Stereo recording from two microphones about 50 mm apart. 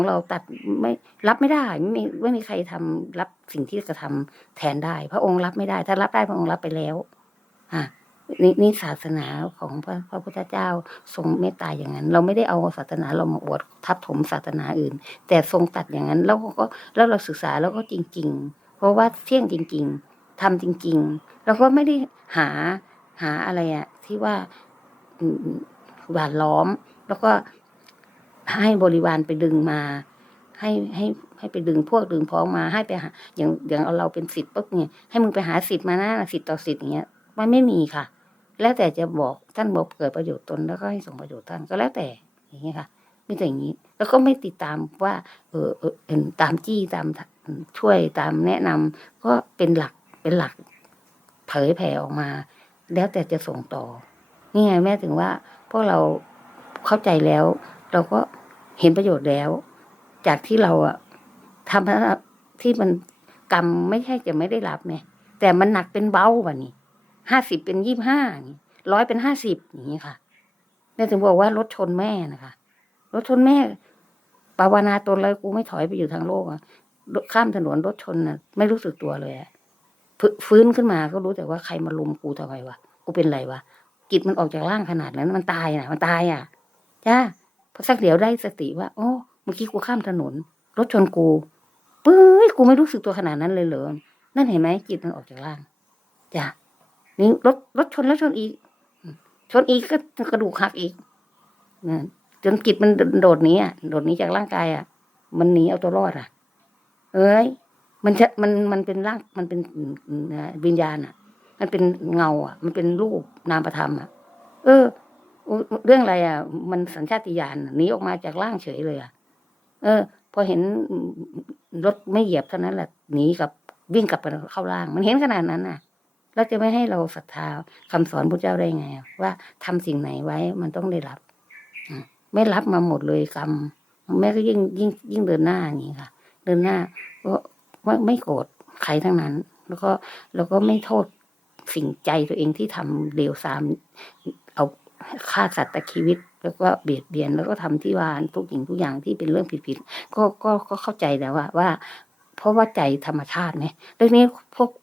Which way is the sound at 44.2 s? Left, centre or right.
Centre.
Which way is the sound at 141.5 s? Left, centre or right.
Left.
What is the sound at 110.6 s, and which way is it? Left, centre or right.
A woman's voice, centre.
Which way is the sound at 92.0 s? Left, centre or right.
Left.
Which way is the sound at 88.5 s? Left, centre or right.
Left.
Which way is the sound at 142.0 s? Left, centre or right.
Left.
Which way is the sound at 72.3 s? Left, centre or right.
Centre.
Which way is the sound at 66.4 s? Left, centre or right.
Centre.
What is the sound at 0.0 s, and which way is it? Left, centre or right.
Speech, centre.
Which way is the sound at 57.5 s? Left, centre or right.
Centre.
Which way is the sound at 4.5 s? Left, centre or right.
Left.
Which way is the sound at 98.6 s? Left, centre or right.
Centre.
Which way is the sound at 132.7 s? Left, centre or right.
Centre.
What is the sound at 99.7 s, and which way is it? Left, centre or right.
Speech, left.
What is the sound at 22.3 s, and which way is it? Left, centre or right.
A woman's voice, centre.